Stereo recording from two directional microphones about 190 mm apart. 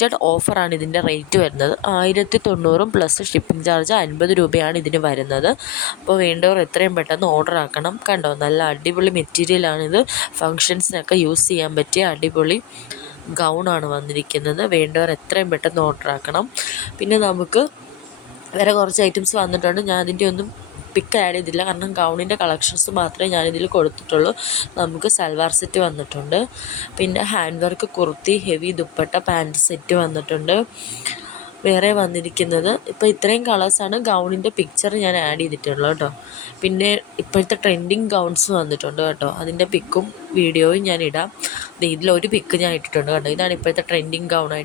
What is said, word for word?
Limited ഓഫറാണ് ഇതിൻ്റെ rate വരുന്നത്. ആയിരത്തി തൊണ്ണൂറും പ്ലസ് ഷിപ്പിംഗ് ചാർജ് അൻപത് രൂപയാണ് ഇതിന് വരുന്നത്. അപ്പോൾ വേണ്ടവർ എത്രയും പെട്ടെന്ന് ഓർഡർ ആക്കണം. കണ്ടോ, നല്ല അടിപൊളി മെറ്റീരിയലാണിത്. ഫങ്ഷൻസിനൊക്കെ യൂസ് ചെയ്യാൻ പറ്റിയ അടിപൊളി ഗൗണാണ് വന്നിരിക്കുന്നത്. വേണ്ടവർ എത്രയും പെട്ടെന്ന് ഓർഡർ ആക്കണം. പിന്നെ നമുക്ക് വേറെ കുറച്ച് ഐറ്റംസ് വന്നിട്ടുണ്ട്. ഞാൻ അതിൻ്റെ ഒന്നും പിക്ക് ആഡ് ചെയ്തില്ല, കാരണം ഗൗണിൻ്റെ കളക്ഷൻസ് മാത്രമേ ഞാനിതിൽ കൊടുത്തിട്ടുള്ളൂ. നമുക്ക് സൽവാർ സെറ്റ് വന്നിട്ടുണ്ട്, പിന്നെ hand work kurti, heavy dupatta, pant set വന്നിട്ടുണ്ട്. വേറെ വന്നിരിക്കുന്നത് ഇപ്പോൾ ഇത്രയും കളേഴ്സാണ്. ഗൗണിൻ്റെ പിക്ചർ ഞാൻ ആഡ് ചെയ്തിട്ടുള്ളൂ കേട്ടോ. പിന്നെ ഇപ്പോഴത്തെ ട്രെൻഡിങ് ഗൗൺസ് വന്നിട്ടുണ്ട് കേട്ടോ. അതിൻ്റെ പിക്കും വീഡിയോയും ഞാൻ ഇടാം. ഇതിലൊരു പിക്ക് ഞാൻ ഇട്ടിട്ടുണ്ട് കേട്ടോ. ഇതാണ് ഇപ്പോഴത്തെ ട്രെൻഡിങ് ഗൗണായിട്ട്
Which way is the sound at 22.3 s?
40° left (ahead or behind).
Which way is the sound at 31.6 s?
40° left (ahead or behind).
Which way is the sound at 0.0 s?
50° left (ahead or behind).